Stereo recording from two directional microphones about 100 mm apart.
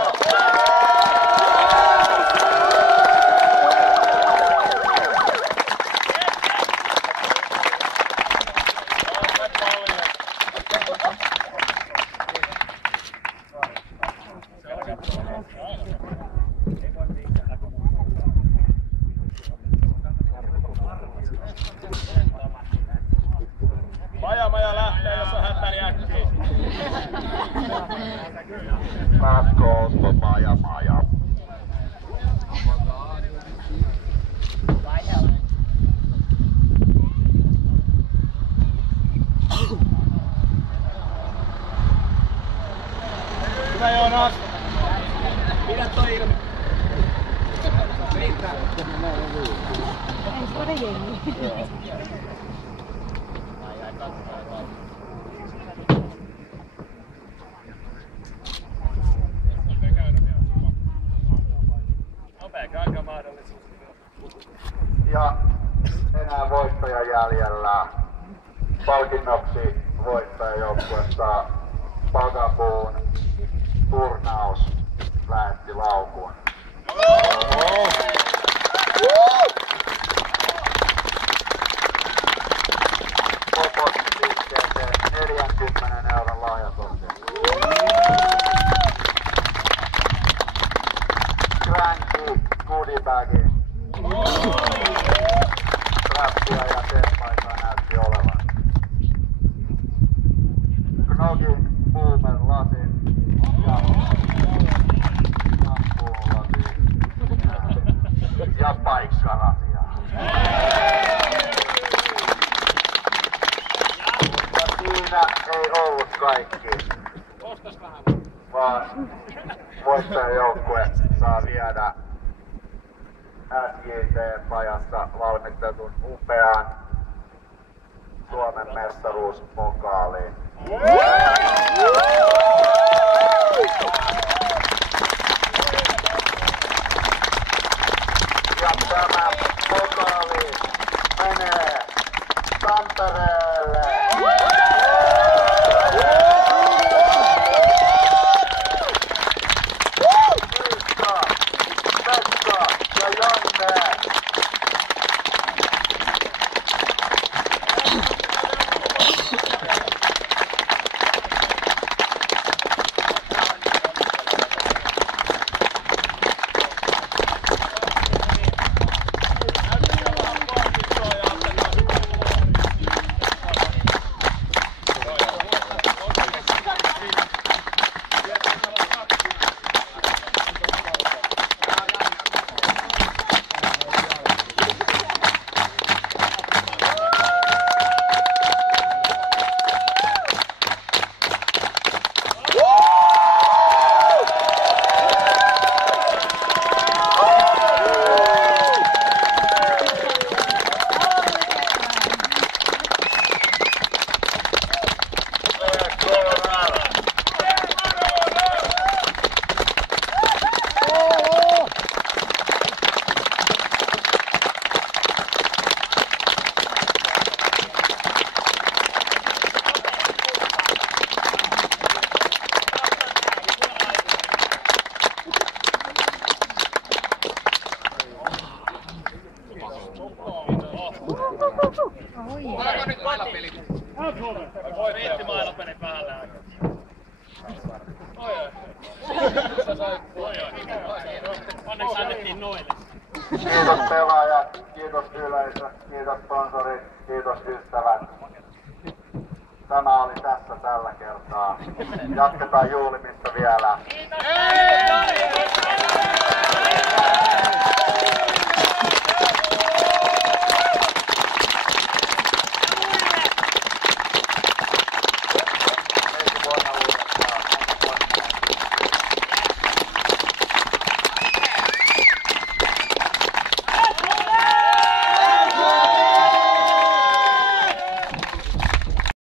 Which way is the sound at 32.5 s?
5° left (ahead or behind).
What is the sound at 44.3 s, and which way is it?
Vehicle, 15° left (ahead or behind).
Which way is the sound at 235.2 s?
20° left (ahead or behind).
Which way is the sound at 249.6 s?
25° left (ahead or behind).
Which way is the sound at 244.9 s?
15° left (ahead or behind).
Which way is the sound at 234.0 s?
20° right (ahead or behind).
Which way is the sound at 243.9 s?
40° left (ahead or behind).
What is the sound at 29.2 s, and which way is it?
Speech, 45° left (ahead or behind).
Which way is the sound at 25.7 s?
55° left (ahead or behind).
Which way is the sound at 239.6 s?
25° left (ahead or behind).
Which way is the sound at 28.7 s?
20° left (ahead or behind).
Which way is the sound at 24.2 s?
50° left (ahead or behind).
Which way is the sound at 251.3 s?
20° left (ahead or behind).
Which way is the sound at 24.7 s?
40° left (ahead or behind).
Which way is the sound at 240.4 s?
5° left (ahead or behind).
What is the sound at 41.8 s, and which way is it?
Vehicle, 30° left (ahead or behind).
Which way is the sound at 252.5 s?
40° left (ahead or behind).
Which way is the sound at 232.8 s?
15° left (ahead or behind).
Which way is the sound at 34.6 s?
40° left (ahead or behind).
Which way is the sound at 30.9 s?
30° left (ahead or behind).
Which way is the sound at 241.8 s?
10° left (ahead or behind).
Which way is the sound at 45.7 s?
25° right (ahead or behind).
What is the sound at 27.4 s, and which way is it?
Speech, 30° right (ahead or behind).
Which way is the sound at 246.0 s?
25° left (ahead or behind).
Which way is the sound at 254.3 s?
15° left (ahead or behind).